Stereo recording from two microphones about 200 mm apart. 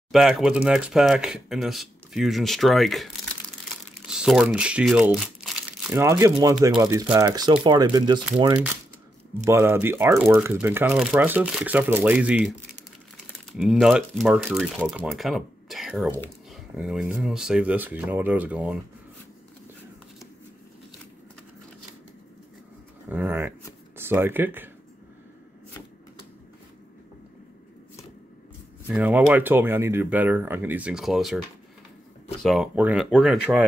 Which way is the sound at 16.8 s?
5° right (ahead or behind).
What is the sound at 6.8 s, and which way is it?
Speech, 15° right (ahead or behind).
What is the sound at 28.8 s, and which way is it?
Speech, 5° right (ahead or behind).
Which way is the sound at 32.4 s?
Centre (ahead or behind).